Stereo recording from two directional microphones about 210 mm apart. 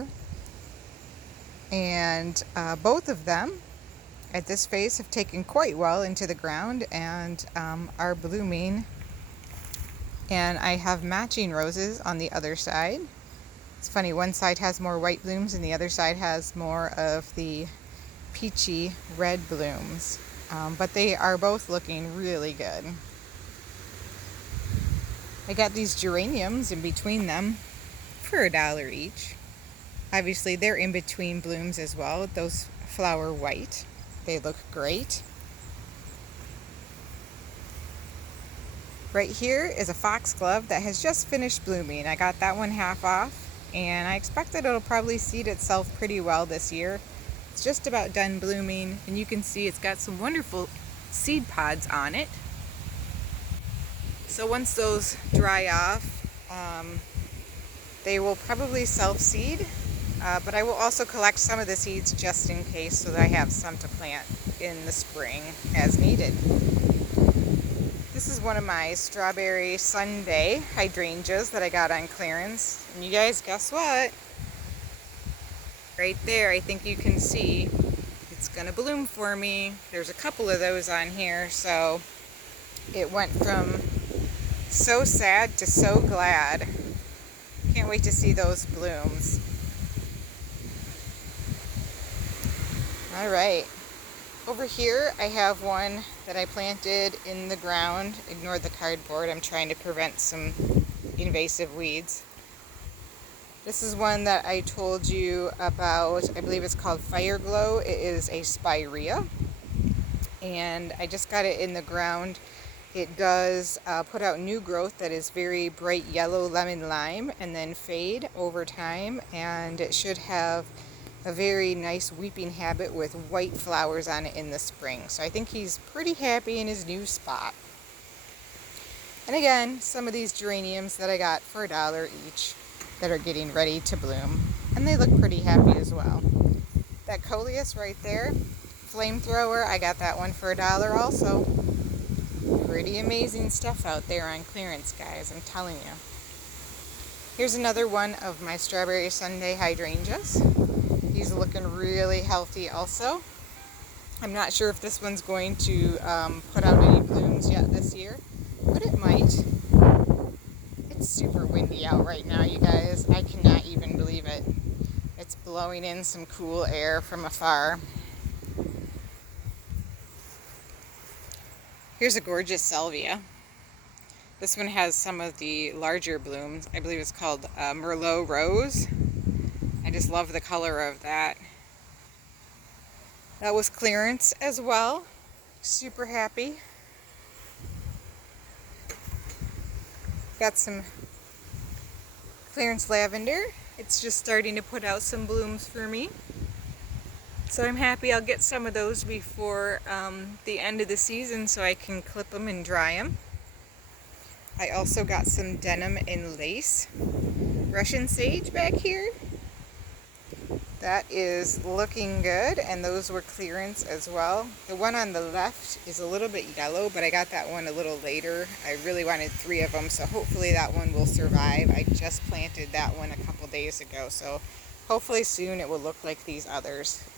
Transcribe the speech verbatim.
And uh, both of them at this phase have taken quite well into the ground and um, are blooming. And I have matching roses on the other side. It's funny, one side has more white blooms and the other side has more of the peachy red blooms. Um, but they are both looking really good. I got these geraniums in between them for a dollar each. Obviously they're in between blooms as well. Those flower white. They look great. Right here is a foxglove that has just finished blooming. I got that one half off, and I expect that it'll probably seed itself pretty well this year. It's just about done blooming, and you can see it's got some wonderful seed pods on it. So once those dry off, um, they will probably self-seed, uh, but I will also collect some of the seeds just in case so that I have some to plant in the spring as needed. This is one of my strawberry Sunday hydrangeas that I got on clearance. And you guys, guess what? Right there, I think you can see it's gonna bloom for me. There's a couple of those on here, so it went from so sad to so glad. Can't wait to see those blooms. All right. Over here I have one that I planted in the ground. Ignore the cardboard, I'm trying to prevent some invasive weeds. This is one that I told you about, I believe it's called Fire Glow. It is a spirea, and I just got it in the ground. It does uh, put out new growth that is very bright yellow lemon lime and then fade over time, and it should have a very nice weeping habit with white flowers on it in the spring. So I think he's pretty happy in his new spot. And again, some of these geraniums that I got for a dollar each that are getting ready to bloom, and they look pretty happy as well. That coleus right there, flamethrower, I got that one for a dollar also. Pretty amazing stuff out there on clearance, guys, I'm telling you. Here's another one of my strawberry Sunday hydrangeas. He's looking really healthy also. I'm not sure if this one's going to um, put out any blooms yet this year, but it might. It's super windy out right now, you guys. I cannot even believe it. It's blowing in some cool air from afar. Here's a gorgeous salvia. This one has some of the larger blooms. I believe it's called uh, Merlot Rose. I just love the color of that. That was clearance as well. Super happy. Got some clearance lavender. It's just starting to put out some blooms for me. So I'm happy I'll get some of those before um, the end of the season so I can clip them and dry them. I also got some denim and lace Russian sage back here. That is looking good, and those were clearance as well. The one on the left is a little bit yellow, but I got that one a little later. I really wanted three of them, so hopefully that one will survive. I just planted that one a couple days ago, so hopefully soon it will look like these others.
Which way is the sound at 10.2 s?
Centre (ahead or behind).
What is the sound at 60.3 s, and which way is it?
Speech, 5° right (ahead or behind).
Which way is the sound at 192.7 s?
Centre (ahead or behind).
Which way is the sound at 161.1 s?
Centre (ahead or behind).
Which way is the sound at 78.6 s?
5° right (ahead or behind).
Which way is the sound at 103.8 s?
5° right (ahead or behind).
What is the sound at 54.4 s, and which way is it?
Speech, 5° right (ahead or behind).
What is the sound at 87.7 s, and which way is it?
Speech, 5° right (ahead or behind).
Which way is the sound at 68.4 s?
5° right (ahead or behind).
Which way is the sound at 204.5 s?
5° right (ahead or behind).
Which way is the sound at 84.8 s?
Centre (ahead or behind).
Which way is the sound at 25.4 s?
5° left (ahead or behind).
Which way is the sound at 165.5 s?
Centre (ahead or behind).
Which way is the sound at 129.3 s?
5° right (ahead or behind).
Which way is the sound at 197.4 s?
5° right (ahead or behind).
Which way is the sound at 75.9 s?
5° right (ahead or behind).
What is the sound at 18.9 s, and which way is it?
Speech, 10° right (ahead or behind).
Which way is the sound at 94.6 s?
5° right (ahead or behind).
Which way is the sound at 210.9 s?
Centre (ahead or behind).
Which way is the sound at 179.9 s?
Centre (ahead or behind).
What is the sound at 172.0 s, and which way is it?
Speech, 5° left (ahead or behind).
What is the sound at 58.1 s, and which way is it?
Speech, centre (ahead or behind).